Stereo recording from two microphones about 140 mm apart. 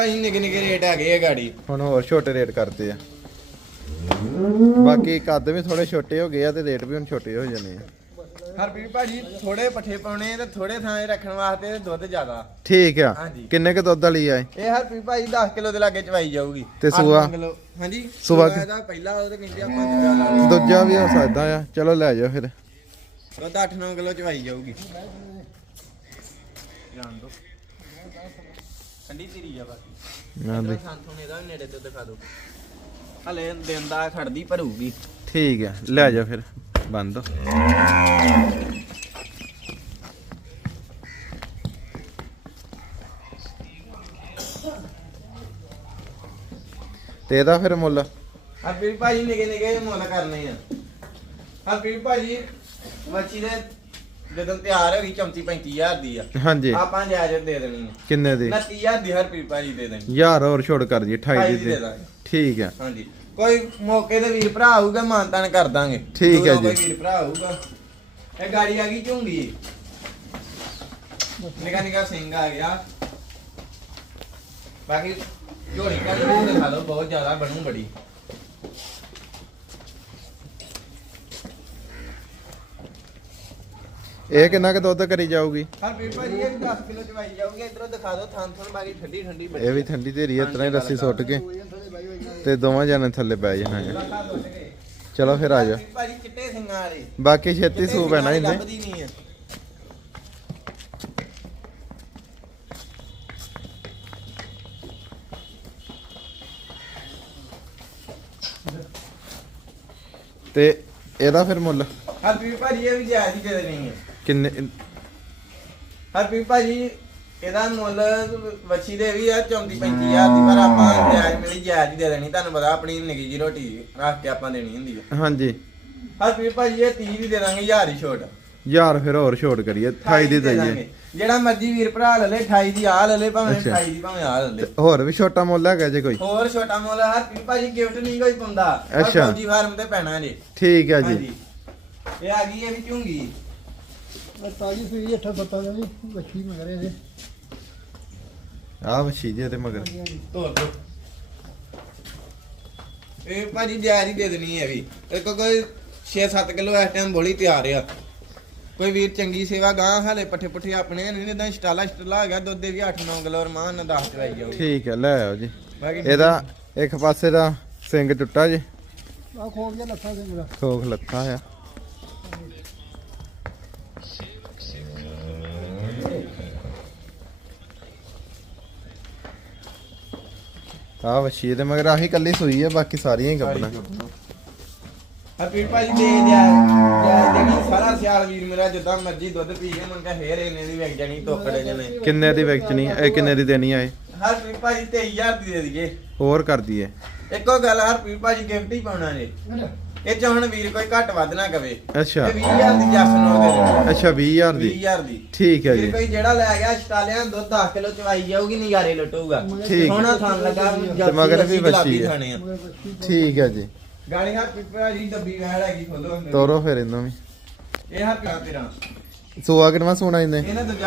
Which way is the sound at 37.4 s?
90° left.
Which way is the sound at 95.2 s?
25° right (ahead or behind).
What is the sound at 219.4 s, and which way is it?
Speech, 30° right (ahead or behind).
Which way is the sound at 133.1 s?
10° right (ahead or behind).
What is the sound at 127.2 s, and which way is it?
A man's voice, centre (ahead or behind).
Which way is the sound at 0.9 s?
90° right.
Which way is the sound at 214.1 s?
55° right (ahead or behind).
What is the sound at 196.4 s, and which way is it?
A man's voice, 15° right (ahead or behind).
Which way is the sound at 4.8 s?
20° right (ahead or behind).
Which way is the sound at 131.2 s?
5° left (ahead or behind).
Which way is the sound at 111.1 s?
25° right (ahead or behind).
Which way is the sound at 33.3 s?
5° right (ahead or behind).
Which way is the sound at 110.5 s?
15° right (ahead or behind).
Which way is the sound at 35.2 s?
20° right (ahead or behind).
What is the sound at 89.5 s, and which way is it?
A man's voice, 25° right (ahead or behind).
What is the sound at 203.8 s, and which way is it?
A man's voice, 20° right (ahead or behind).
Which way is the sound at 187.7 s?
60° left (ahead or behind).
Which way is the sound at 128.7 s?
20° right (ahead or behind).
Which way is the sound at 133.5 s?
20° right (ahead or behind).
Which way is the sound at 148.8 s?
20° right (ahead or behind).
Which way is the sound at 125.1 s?
20° right (ahead or behind).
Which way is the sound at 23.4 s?
45° right (ahead or behind).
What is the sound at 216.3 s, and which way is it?
A man's voice, 25° right (ahead or behind).